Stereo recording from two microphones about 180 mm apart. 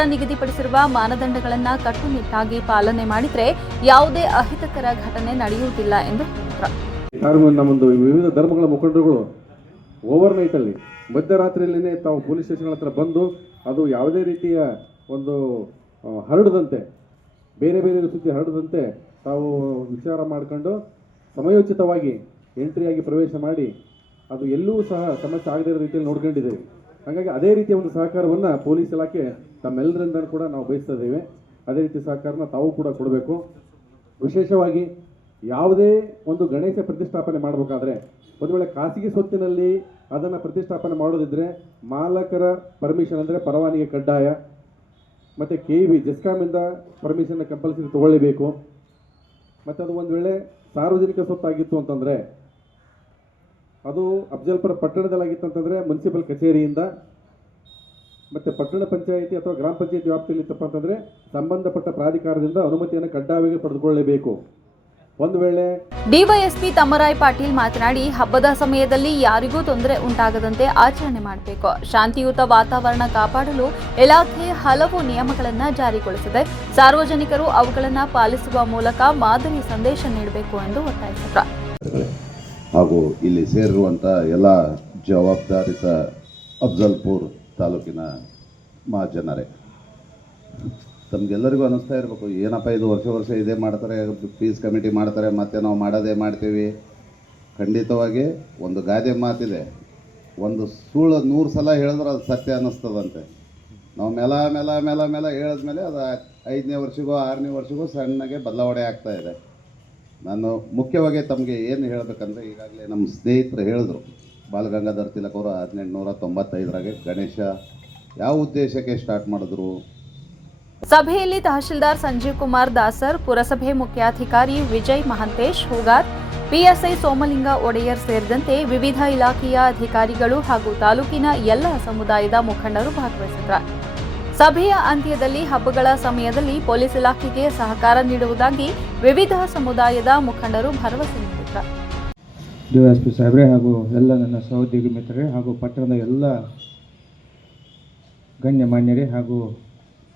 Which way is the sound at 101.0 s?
10° right (ahead or behind).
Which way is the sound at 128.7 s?
Centre (ahead or behind).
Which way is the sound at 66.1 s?
Centre (ahead or behind).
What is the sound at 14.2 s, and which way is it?
A man's voice, 30° right (ahead or behind).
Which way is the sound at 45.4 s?
30° right (ahead or behind).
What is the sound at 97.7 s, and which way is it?
A man's voice, 10° right (ahead or behind).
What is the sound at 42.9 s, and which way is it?
Speech, 25° right (ahead or behind).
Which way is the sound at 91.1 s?
Centre (ahead or behind).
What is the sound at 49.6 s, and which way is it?
Speech, 25° right (ahead or behind).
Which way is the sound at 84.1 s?
10° right (ahead or behind).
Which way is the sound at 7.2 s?
20° right (ahead or behind).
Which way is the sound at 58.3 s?
30° right (ahead or behind).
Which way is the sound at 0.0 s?
Centre (ahead or behind).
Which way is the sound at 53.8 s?
30° right (ahead or behind).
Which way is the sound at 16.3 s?
25° right (ahead or behind).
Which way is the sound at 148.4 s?
5° left (ahead or behind).